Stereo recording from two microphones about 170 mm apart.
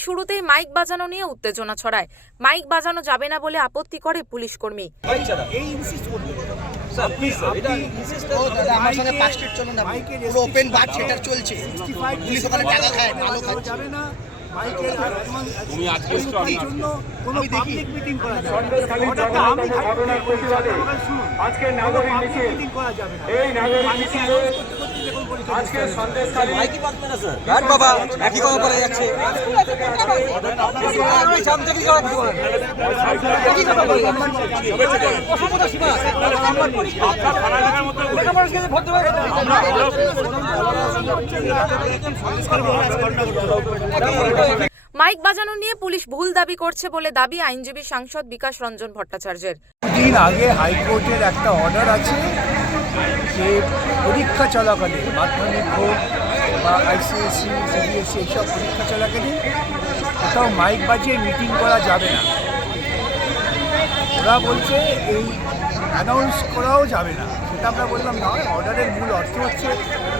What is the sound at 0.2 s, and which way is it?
A woman's voice, 15° right (ahead or behind).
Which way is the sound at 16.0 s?
45° left (ahead or behind).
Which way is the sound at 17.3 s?
55° left (ahead or behind).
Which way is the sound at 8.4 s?
85° left.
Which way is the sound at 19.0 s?
Centre (ahead or behind).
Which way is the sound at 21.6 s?
5° right (ahead or behind).